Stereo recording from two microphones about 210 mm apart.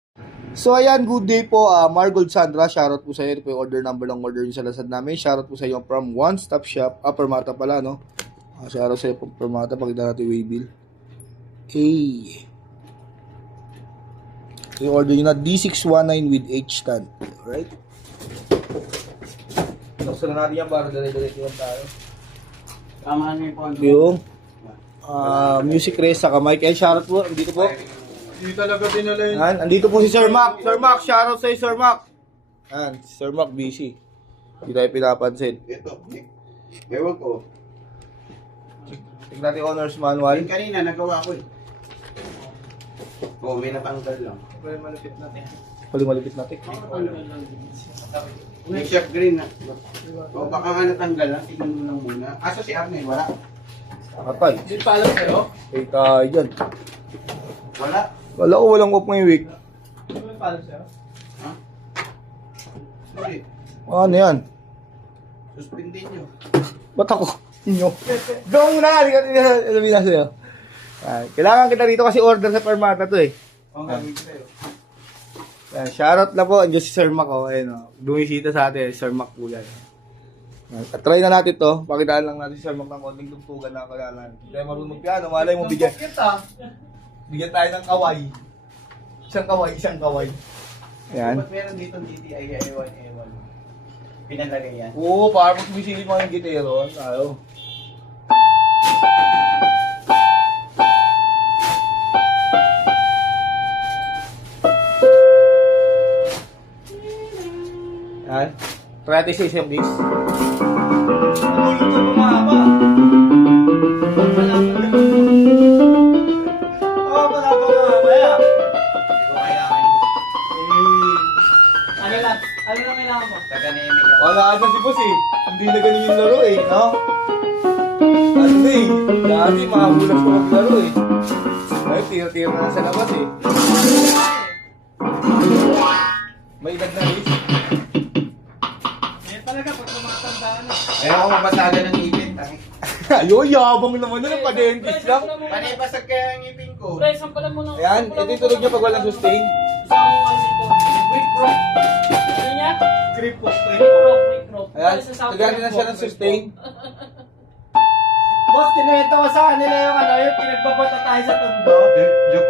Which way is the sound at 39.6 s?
5° right (ahead or behind).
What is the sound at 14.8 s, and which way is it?
Speech, 20° right (ahead or behind).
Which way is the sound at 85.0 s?
5° left (ahead or behind).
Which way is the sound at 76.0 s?
5° right (ahead or behind).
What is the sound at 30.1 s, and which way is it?
A man's voice, 30° right (ahead or behind).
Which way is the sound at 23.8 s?
30° right (ahead or behind).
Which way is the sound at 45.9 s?
10° right (ahead or behind).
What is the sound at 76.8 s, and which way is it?
Speech, 35° right (ahead or behind).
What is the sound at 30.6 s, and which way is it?
Speech, 10° right (ahead or behind).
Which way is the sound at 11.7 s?
25° right (ahead or behind).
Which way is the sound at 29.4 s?
15° right (ahead or behind).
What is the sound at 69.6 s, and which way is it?
Speech, 20° right (ahead or behind).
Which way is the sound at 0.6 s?
25° right (ahead or behind).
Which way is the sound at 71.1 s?
10° right (ahead or behind).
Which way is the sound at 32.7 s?
30° right (ahead or behind).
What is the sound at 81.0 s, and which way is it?
Speech, 15° right (ahead or behind).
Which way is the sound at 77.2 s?
20° right (ahead or behind).